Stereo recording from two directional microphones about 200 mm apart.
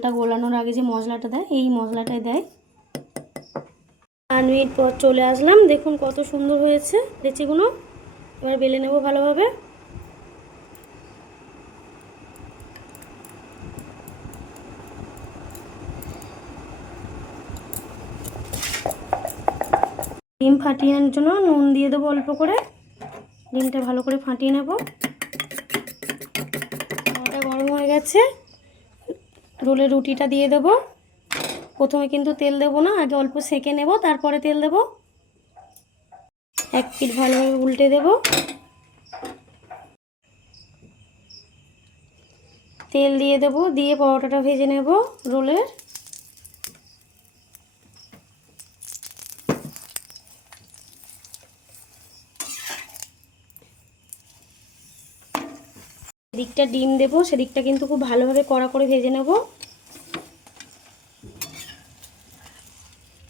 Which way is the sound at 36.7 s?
40° left (ahead or behind).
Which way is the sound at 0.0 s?
35° right (ahead or behind).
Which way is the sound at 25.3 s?
15° right (ahead or behind).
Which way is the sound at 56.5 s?
35° left (ahead or behind).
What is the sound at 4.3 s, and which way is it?
Speech, 40° right (ahead or behind).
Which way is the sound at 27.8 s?
35° left (ahead or behind).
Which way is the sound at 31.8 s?
30° left (ahead or behind).